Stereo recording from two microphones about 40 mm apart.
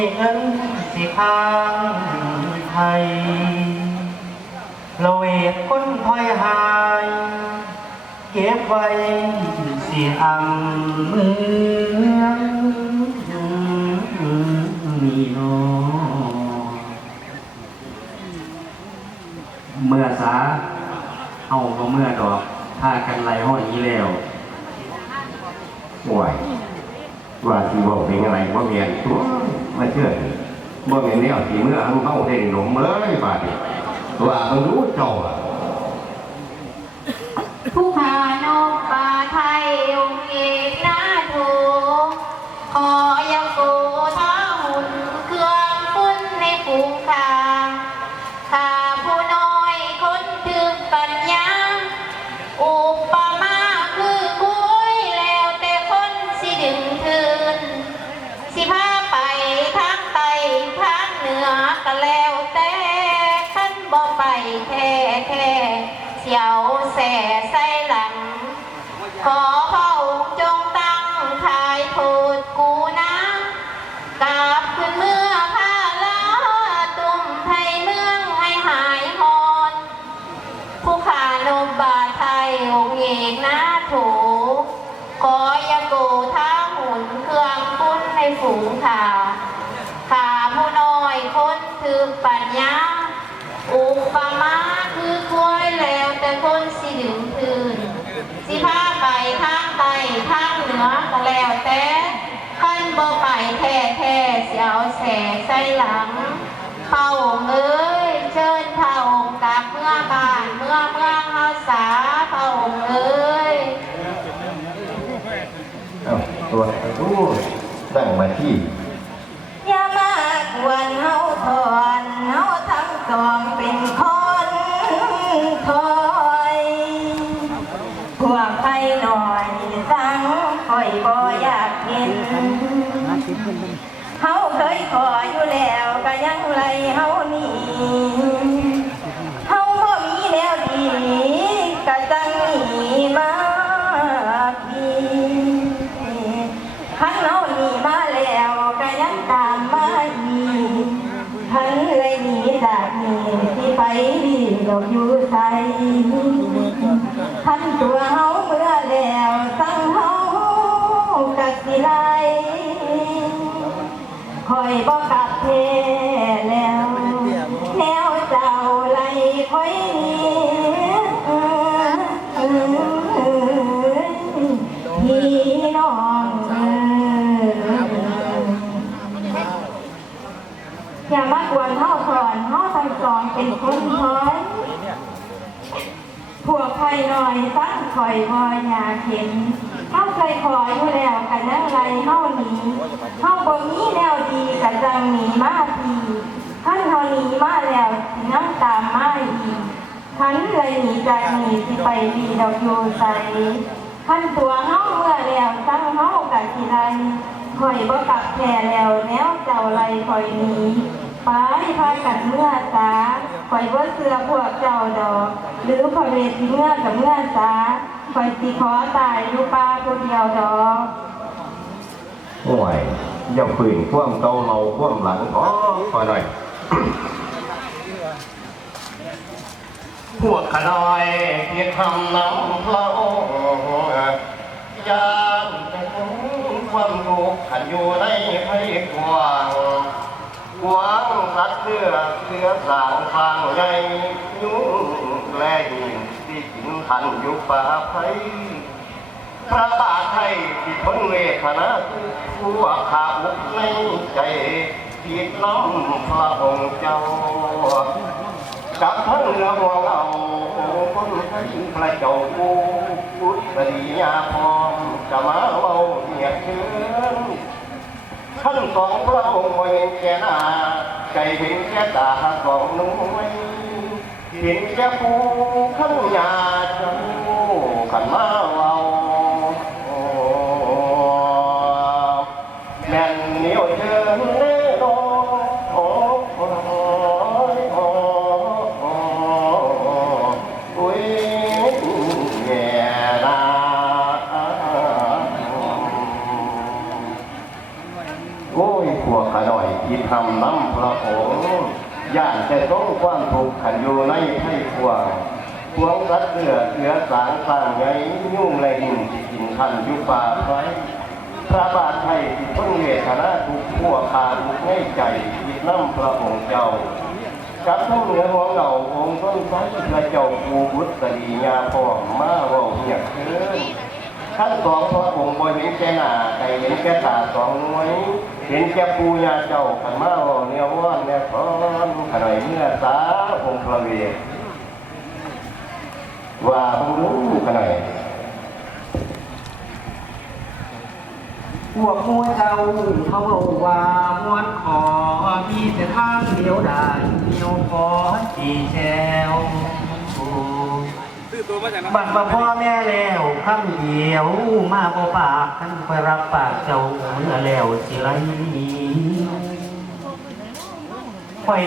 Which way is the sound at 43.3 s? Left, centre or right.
Centre.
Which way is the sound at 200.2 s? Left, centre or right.
Right.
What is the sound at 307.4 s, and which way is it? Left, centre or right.
A man's voice, left.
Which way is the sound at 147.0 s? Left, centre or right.
Right.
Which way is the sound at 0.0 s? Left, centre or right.
Right.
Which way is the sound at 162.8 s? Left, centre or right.
Right.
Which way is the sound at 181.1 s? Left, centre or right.
Right.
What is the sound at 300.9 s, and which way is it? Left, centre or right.
Speech, left.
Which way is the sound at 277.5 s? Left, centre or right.
Left.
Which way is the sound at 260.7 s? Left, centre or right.
Left.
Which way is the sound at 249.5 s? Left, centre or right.
Centre.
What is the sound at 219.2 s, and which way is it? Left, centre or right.
A woman's voice, right.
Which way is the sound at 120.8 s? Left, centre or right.
Centre.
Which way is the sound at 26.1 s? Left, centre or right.
Right.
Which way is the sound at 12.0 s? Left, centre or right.
Centre.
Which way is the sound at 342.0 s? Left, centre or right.
Left.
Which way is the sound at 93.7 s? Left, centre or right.
Centre.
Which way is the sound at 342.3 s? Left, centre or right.
Left.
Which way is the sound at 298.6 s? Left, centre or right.
Left.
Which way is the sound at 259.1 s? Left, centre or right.
Left.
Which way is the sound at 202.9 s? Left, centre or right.
Right.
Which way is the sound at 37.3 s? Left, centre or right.
Right.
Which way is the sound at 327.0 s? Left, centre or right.
Left.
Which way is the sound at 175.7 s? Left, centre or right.
Right.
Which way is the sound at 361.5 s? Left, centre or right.
Right.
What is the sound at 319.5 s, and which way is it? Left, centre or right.
A man's voice, left.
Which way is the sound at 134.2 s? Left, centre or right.
Right.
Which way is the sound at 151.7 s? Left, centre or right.
Centre.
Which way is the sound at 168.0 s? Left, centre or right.
Right.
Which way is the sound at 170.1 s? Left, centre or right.
Right.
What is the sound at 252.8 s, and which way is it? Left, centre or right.
A man's voice, left.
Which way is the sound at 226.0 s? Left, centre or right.
Right.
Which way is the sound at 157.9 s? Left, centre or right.
Right.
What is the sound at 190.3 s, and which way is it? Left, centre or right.
A woman's voice, right.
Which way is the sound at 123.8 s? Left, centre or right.
Centre.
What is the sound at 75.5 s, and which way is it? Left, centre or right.
Music, centre.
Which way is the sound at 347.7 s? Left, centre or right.
Left.